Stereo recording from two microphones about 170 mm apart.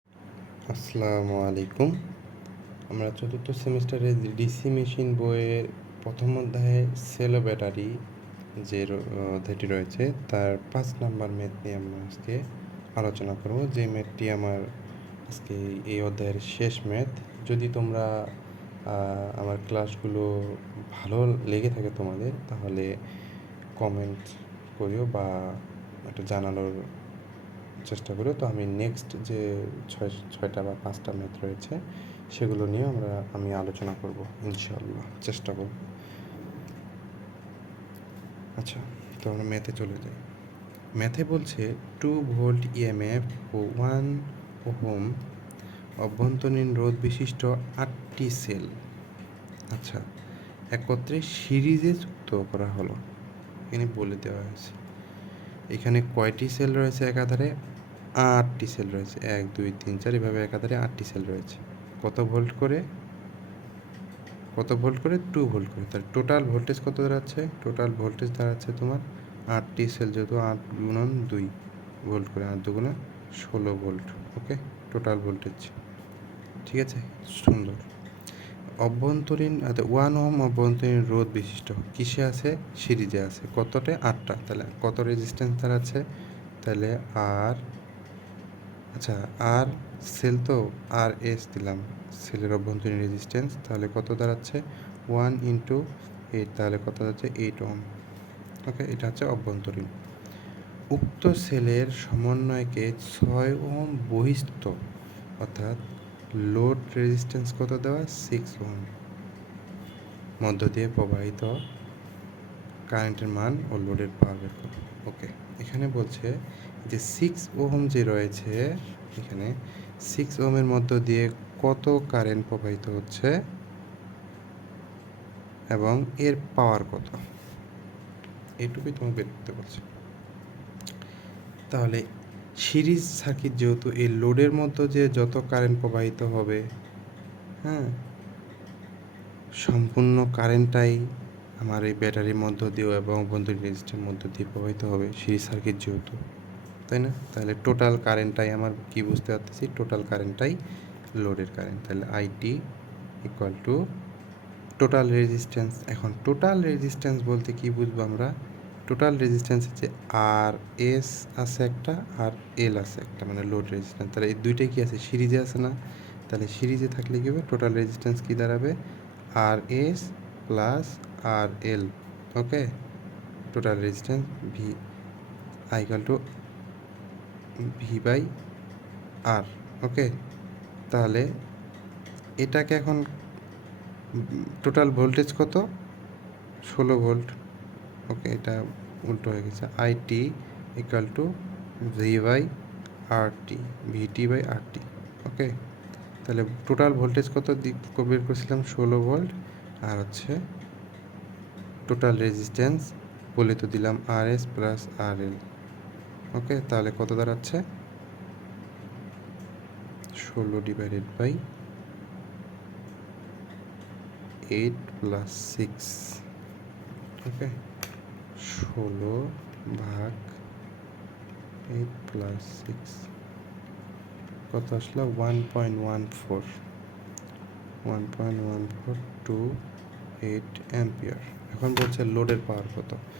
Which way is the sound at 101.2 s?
75° right (ahead or behind).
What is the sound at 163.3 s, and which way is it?
Speech, 80° right.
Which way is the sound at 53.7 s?
70° right (ahead or behind).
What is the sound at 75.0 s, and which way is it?
Speech, 90° right.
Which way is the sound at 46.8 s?
75° right (ahead or behind).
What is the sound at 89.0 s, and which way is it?
A man's voice, 75° right (ahead or behind).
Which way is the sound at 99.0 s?
75° right (ahead or behind).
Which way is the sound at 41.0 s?
70° right (ahead or behind).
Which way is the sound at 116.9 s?
70° right (ahead or behind).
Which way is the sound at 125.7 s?
70° right (ahead or behind).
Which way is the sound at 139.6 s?
70° right (ahead or behind).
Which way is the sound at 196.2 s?
75° right (ahead or behind).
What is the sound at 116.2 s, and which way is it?
Speech, 70° right (ahead or behind).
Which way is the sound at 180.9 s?
75° right (ahead or behind).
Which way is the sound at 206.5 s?
75° right (ahead or behind).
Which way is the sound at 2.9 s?
45° right (ahead or behind).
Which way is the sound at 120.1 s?
70° right (ahead or behind).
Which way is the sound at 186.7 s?
75° right (ahead or behind).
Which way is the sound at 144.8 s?
60° right (ahead or behind).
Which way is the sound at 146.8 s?
80° right.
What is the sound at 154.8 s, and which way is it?
Speech, 80° right.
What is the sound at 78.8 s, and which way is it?
A man's voice, 70° right (ahead or behind).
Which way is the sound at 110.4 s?
70° right (ahead or behind).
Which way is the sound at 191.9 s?
75° right (ahead or behind).